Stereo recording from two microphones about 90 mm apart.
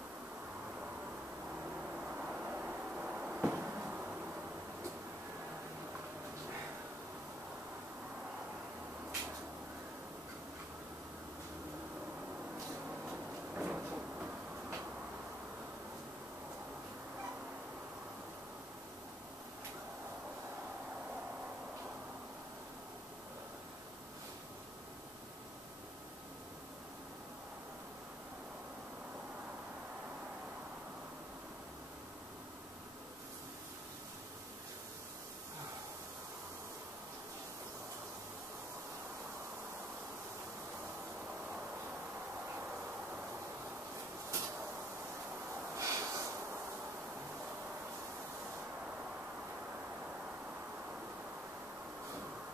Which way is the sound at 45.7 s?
35° right (ahead or behind).